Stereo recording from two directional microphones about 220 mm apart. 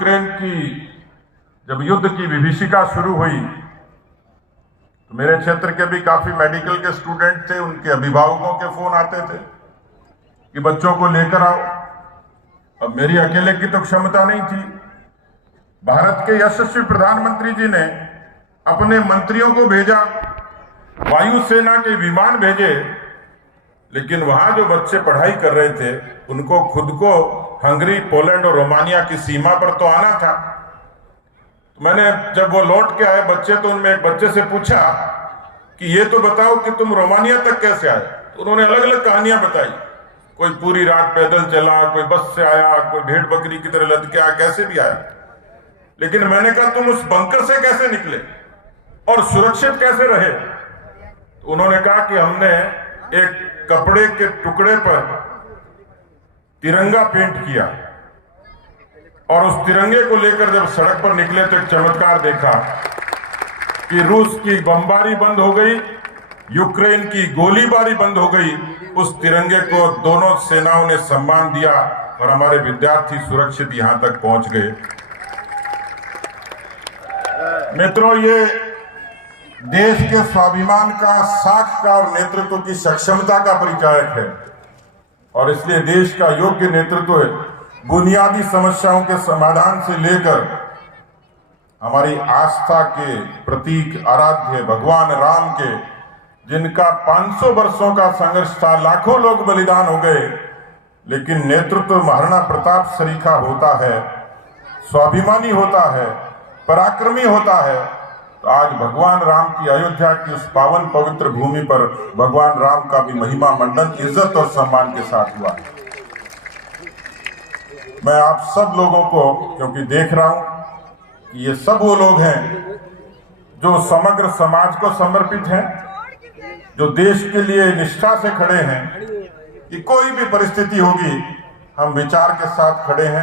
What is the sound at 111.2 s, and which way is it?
A man's voice, 35° left (ahead or behind).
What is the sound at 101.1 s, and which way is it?
A man's voice, 35° left (ahead or behind).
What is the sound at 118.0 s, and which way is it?
A man's voice, 35° left (ahead or behind).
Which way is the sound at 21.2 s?
35° left (ahead or behind).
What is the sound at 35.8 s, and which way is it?
A man's voice, 30° left (ahead or behind).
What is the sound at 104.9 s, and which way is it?
A man's voice, 35° left (ahead or behind).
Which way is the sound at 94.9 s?
35° left (ahead or behind).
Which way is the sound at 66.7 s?
30° left (ahead or behind).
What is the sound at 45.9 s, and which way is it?
A man's voice, 30° left (ahead or behind).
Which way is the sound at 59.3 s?
35° left (ahead or behind).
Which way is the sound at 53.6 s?
35° left (ahead or behind).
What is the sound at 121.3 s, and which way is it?
A man's voice, 35° left (ahead or behind).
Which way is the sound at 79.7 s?
35° left (ahead or behind).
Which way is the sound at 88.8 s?
35° left (ahead or behind).